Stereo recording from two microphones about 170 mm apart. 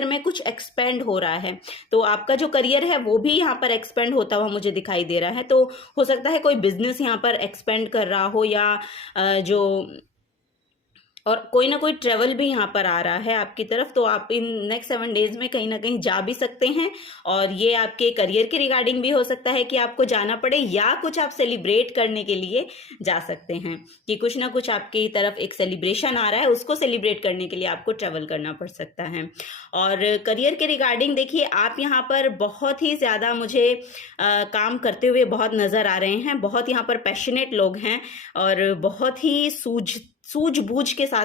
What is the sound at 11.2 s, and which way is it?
Speech, 35° left (ahead or behind).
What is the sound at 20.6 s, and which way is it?
A woman's voice, 40° left (ahead or behind).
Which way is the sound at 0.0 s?
30° left (ahead or behind).